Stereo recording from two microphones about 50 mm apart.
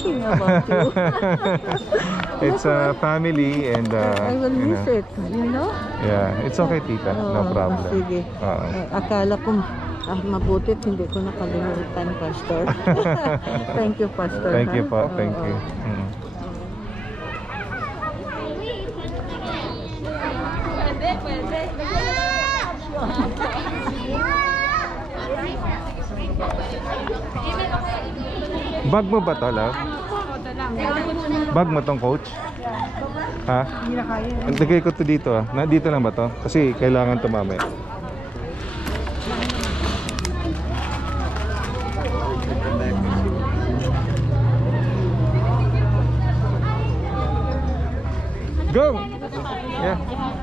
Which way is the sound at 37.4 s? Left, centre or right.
Centre.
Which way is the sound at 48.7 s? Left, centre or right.
Left.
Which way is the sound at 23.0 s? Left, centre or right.
Centre.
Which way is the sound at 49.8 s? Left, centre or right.
Centre.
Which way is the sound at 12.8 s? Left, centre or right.
Left.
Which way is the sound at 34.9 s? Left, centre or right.
Left.